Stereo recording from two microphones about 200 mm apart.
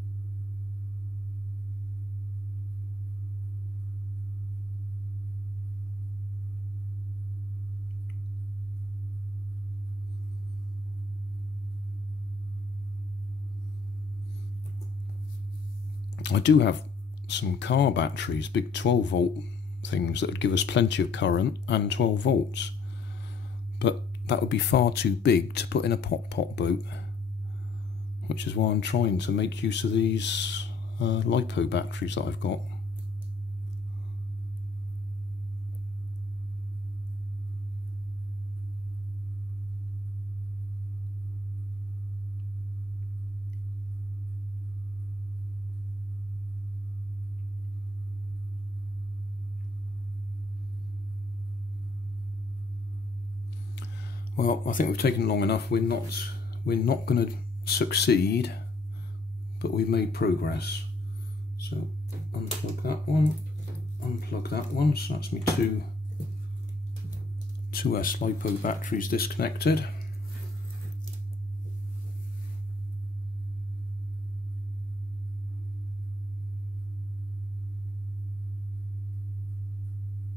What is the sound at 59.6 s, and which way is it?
Speech, 55° left (ahead or behind).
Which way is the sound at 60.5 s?
55° left (ahead or behind).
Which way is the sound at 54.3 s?
45° left (ahead or behind).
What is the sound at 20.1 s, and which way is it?
Speech, 60° left (ahead or behind).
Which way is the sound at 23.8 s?
60° left (ahead or behind).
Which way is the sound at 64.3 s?
50° left (ahead or behind).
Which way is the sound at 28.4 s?
60° left (ahead or behind).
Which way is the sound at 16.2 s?
60° left (ahead or behind).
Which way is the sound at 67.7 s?
50° left (ahead or behind).